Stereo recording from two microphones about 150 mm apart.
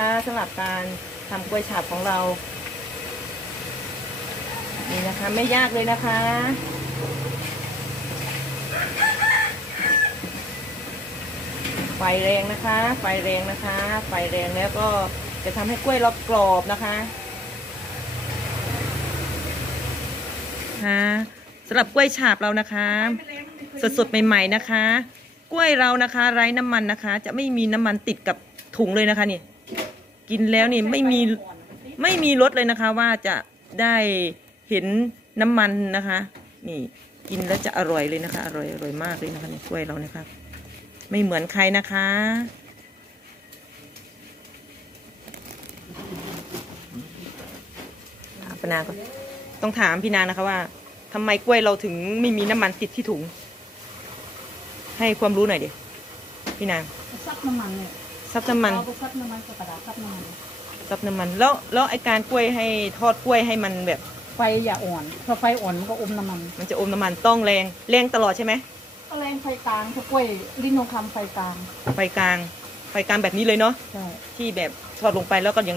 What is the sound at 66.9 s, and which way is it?
Speech, 5° right (ahead or behind).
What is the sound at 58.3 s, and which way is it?
Speech, centre (ahead or behind).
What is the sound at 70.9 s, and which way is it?
Speech, 25° left (ahead or behind).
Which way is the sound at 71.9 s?
5° right (ahead or behind).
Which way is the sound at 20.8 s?
10° right (ahead or behind).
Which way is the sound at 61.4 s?
10° right (ahead or behind).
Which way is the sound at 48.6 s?
20° right (ahead or behind).